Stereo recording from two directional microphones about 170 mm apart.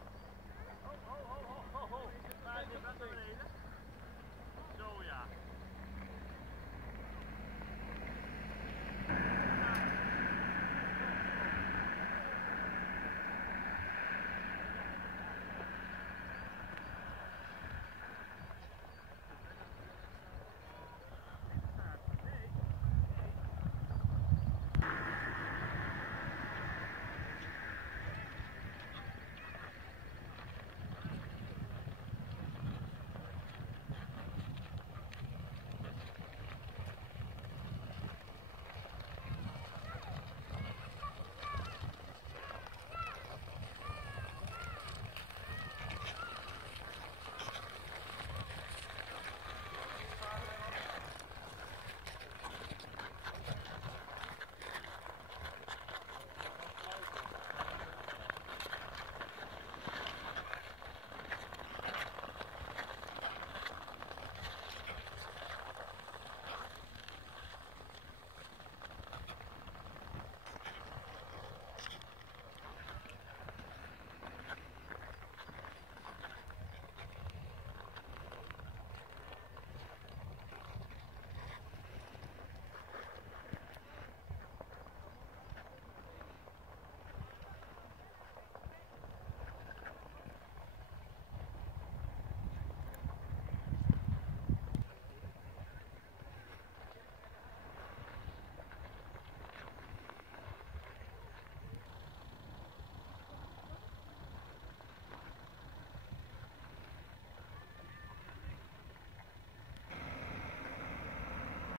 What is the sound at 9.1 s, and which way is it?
Vehicle, 70° right (ahead or behind).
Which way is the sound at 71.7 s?
50° left (ahead or behind).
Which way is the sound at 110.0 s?
40° left (ahead or behind).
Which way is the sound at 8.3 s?
60° left (ahead or behind).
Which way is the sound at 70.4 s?
40° left (ahead or behind).